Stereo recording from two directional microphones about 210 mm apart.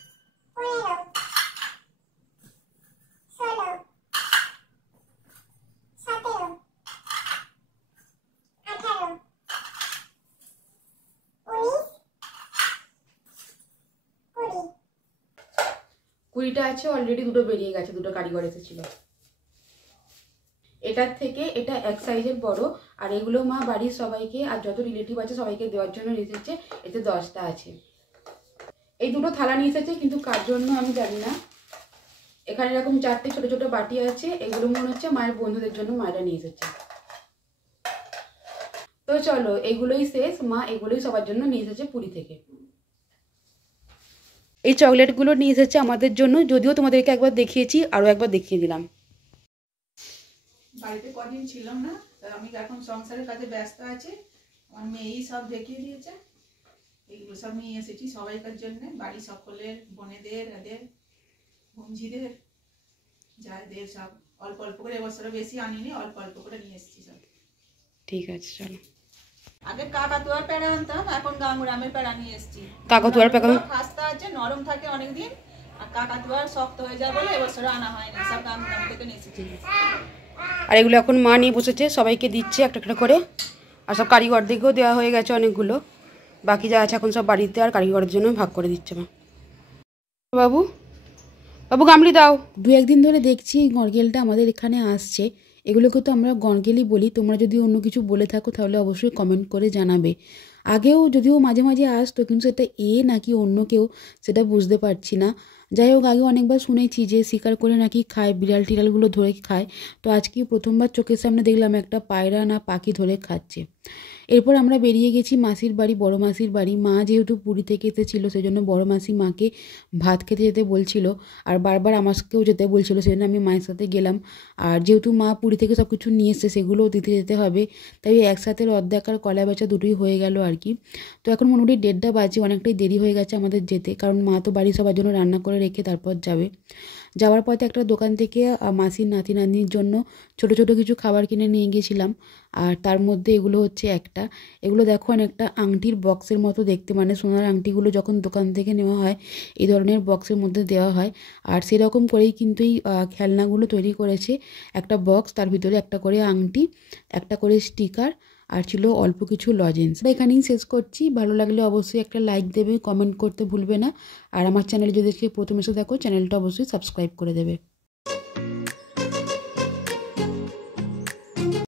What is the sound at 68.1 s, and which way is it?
Speech, centre (ahead or behind).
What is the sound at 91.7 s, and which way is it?
Speech, 5° right (ahead or behind).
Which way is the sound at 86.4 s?
5° right (ahead or behind).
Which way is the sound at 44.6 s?
5° right (ahead or behind).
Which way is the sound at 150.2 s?
45° left (ahead or behind).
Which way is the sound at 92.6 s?
50° left (ahead or behind).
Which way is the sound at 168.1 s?
Centre (ahead or behind).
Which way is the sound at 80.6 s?
5° right (ahead or behind).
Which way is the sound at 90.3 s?
5° right (ahead or behind).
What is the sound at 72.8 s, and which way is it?
Speech, 5° right (ahead or behind).